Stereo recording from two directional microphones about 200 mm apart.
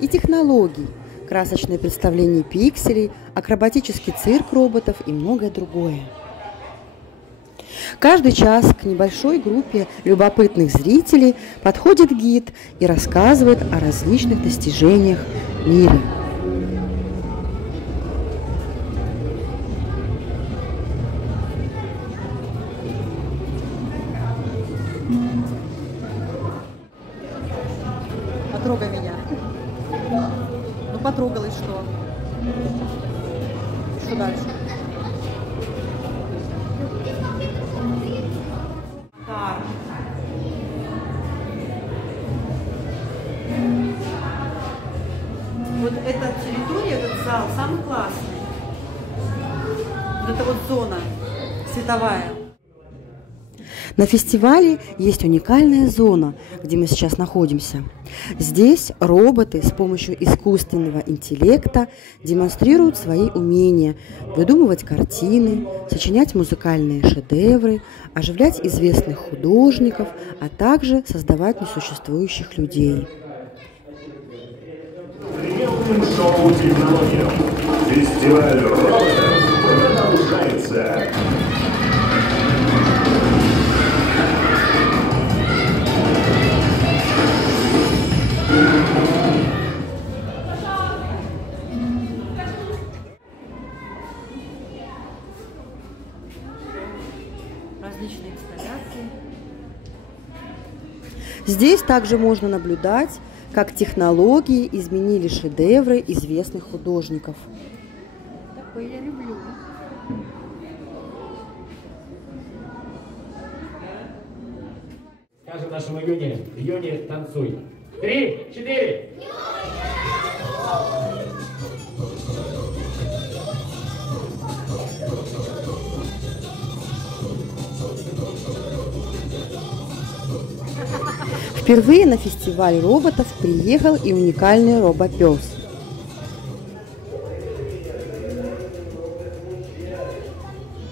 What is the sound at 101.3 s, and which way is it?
Speech, 50° left (ahead or behind).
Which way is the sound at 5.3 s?
35° left (ahead or behind).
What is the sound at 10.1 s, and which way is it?
Speech, 55° left (ahead or behind).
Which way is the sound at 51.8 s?
10° right (ahead or behind).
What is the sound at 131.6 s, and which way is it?
Speech, 40° left (ahead or behind).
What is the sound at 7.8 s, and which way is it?
Speech, 50° left (ahead or behind).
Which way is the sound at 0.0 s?
50° left (ahead or behind).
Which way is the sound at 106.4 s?
25° left (ahead or behind).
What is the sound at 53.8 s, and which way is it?
A woman's voice, 50° left (ahead or behind).